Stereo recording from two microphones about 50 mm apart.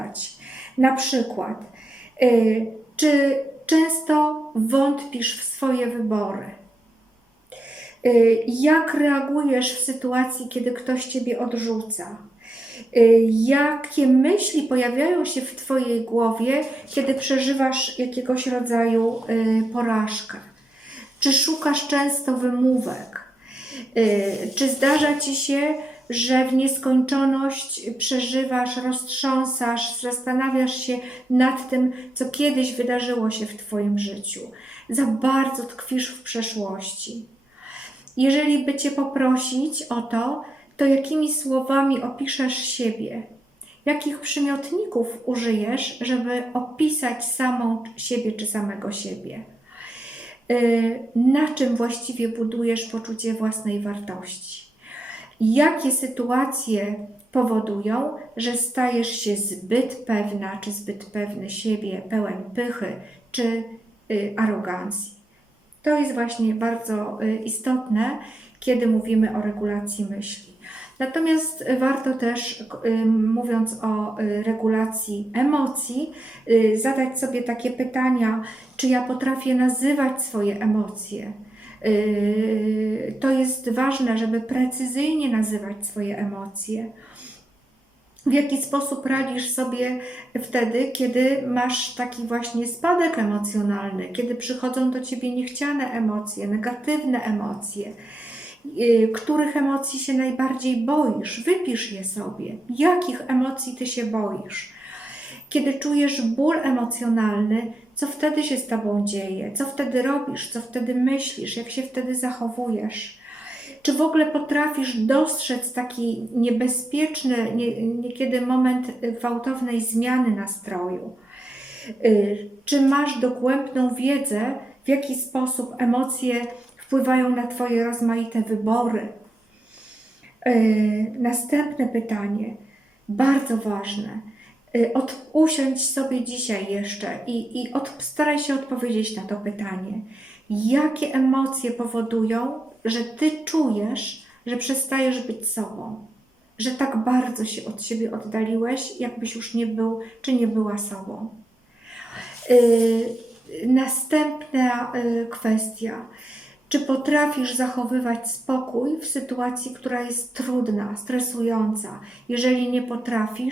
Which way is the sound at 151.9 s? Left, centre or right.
Centre.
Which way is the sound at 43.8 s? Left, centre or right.
Right.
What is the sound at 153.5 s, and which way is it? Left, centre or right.
A woman's voice, right.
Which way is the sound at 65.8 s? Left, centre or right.
Right.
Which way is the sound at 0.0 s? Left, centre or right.
Right.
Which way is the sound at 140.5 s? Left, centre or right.
Right.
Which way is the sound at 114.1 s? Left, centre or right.
Right.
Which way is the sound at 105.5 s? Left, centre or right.
Right.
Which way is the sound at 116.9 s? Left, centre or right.
Right.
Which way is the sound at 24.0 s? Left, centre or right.
Centre.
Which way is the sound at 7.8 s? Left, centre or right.
Right.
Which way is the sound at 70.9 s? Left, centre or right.
Right.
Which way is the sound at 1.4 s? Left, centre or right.
Right.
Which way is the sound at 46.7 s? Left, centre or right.
Right.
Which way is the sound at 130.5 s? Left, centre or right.
Right.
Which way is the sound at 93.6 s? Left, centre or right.
Right.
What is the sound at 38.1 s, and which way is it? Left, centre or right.
Speech, right.